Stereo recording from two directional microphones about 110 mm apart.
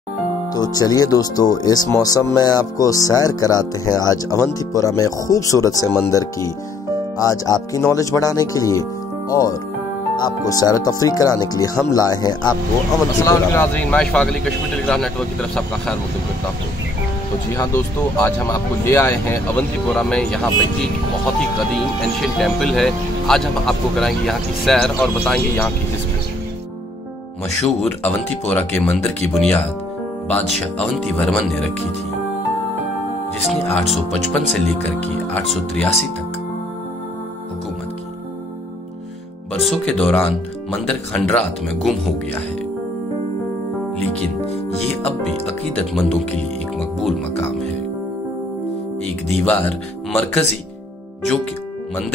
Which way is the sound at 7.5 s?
30° left (ahead or behind).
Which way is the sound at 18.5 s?
25° left (ahead or behind).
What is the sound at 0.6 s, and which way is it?
Speech, 35° left (ahead or behind).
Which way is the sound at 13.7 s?
10° left (ahead or behind).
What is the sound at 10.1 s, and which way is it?
Speech, 35° left (ahead or behind).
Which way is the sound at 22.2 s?
Centre (ahead or behind).